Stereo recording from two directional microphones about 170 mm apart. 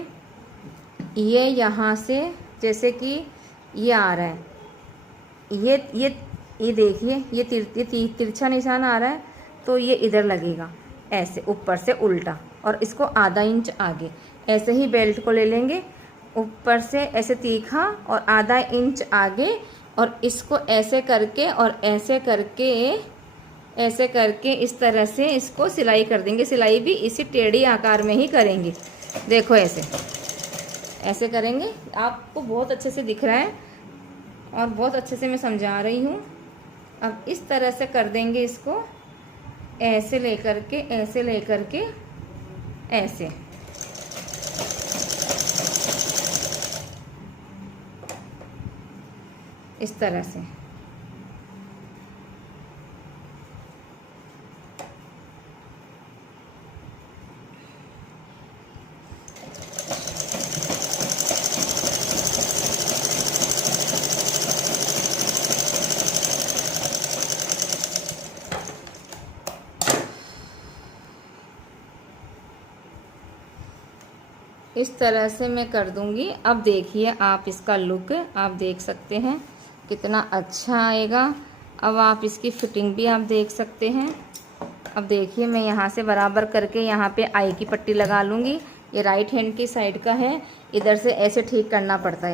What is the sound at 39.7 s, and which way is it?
A woman's voice, 50° right (ahead or behind).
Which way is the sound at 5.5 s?
15° right (ahead or behind).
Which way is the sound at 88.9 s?
20° right (ahead or behind).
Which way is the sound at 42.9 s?
60° right (ahead or behind).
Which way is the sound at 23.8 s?
30° right (ahead or behind).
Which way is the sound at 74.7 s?
25° right (ahead or behind).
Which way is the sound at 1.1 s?
25° right (ahead or behind).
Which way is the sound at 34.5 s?
45° right (ahead or behind).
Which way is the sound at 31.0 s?
25° right (ahead or behind).